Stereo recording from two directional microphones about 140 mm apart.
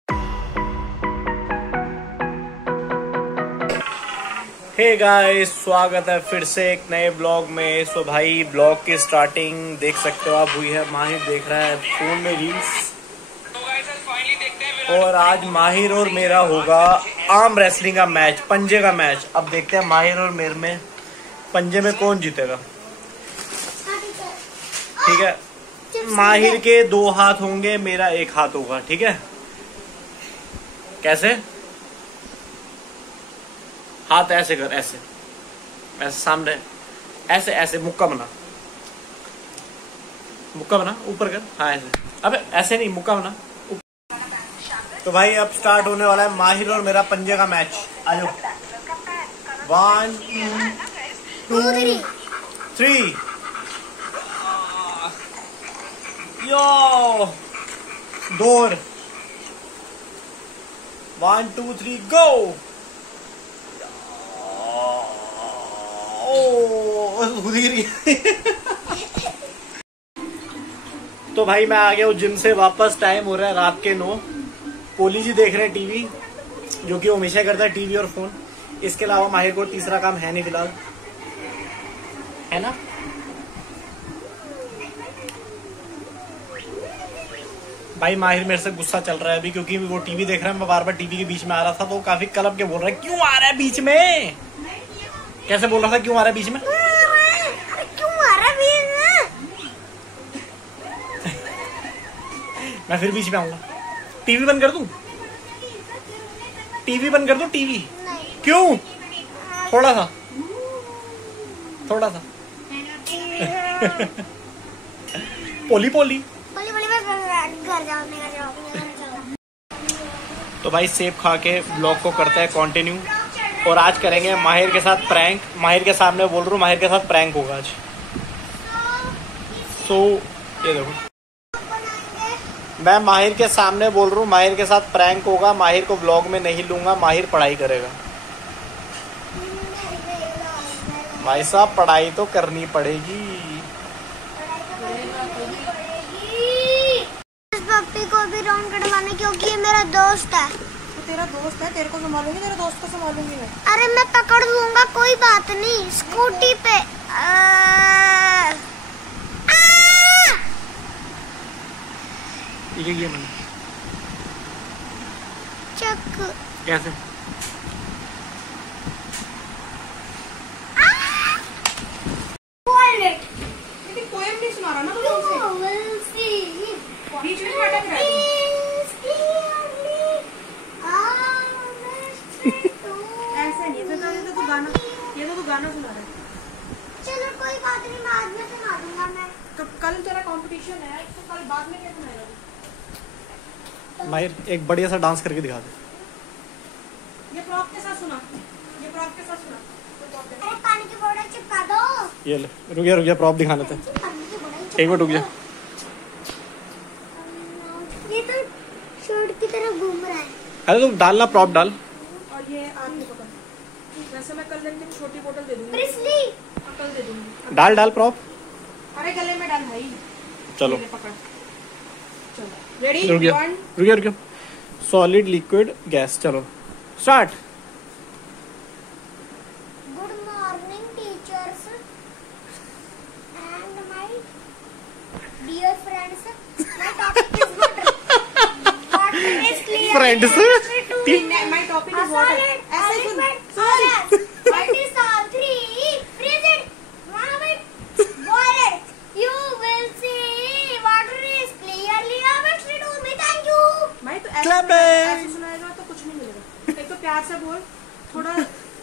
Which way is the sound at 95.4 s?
5° left (ahead or behind).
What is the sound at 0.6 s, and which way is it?
Music, centre (ahead or behind).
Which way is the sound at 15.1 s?
20° left (ahead or behind).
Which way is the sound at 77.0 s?
20° right (ahead or behind).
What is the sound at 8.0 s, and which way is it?
Speech, 15° left (ahead or behind).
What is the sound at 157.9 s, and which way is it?
Baby cry, 15° left (ahead or behind).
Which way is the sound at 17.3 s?
5° left (ahead or behind).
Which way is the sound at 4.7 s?
10° left (ahead or behind).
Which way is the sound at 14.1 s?
Centre (ahead or behind).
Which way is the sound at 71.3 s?
10° right (ahead or behind).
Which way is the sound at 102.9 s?
Centre (ahead or behind).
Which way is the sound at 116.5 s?
20° left (ahead or behind).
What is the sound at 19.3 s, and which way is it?
Speech, 25° right (ahead or behind).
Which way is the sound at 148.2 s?
15° left (ahead or behind).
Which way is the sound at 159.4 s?
20° left (ahead or behind).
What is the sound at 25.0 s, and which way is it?
Speech, centre (ahead or behind).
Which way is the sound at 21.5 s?
5° left (ahead or behind).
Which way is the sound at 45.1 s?
15° left (ahead or behind).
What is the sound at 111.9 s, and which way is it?
A man's voice, centre (ahead or behind).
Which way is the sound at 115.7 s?
Centre (ahead or behind).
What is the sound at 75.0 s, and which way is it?
Speech, 15° right (ahead or behind).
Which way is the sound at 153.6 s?
20° left (ahead or behind).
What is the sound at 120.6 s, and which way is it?
Speech, centre (ahead or behind).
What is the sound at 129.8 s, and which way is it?
Speech, centre (ahead or behind).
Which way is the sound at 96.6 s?
20° left (ahead or behind).